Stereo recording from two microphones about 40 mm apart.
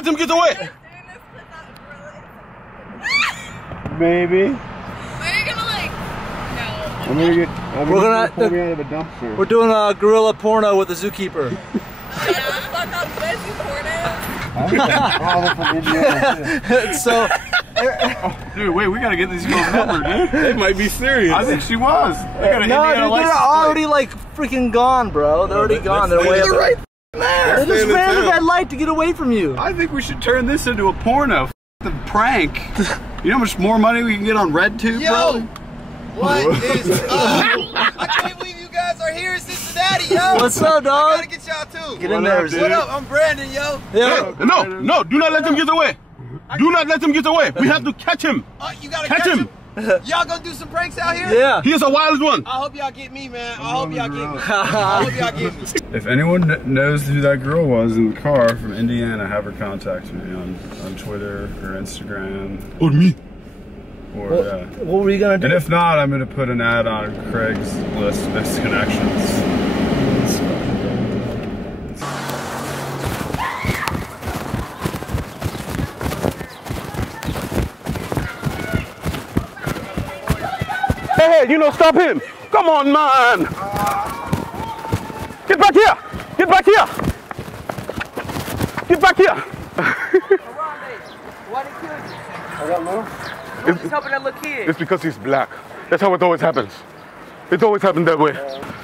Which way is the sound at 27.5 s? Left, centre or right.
Centre.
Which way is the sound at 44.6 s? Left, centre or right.
Centre.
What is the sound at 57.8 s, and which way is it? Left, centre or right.
Speech, left.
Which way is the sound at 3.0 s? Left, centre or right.
Centre.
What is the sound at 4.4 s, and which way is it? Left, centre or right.
Vehicle, centre.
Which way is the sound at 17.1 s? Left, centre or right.
Right.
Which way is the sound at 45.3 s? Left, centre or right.
Left.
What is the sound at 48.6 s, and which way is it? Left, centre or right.
Speech, centre.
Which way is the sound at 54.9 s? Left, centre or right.
Centre.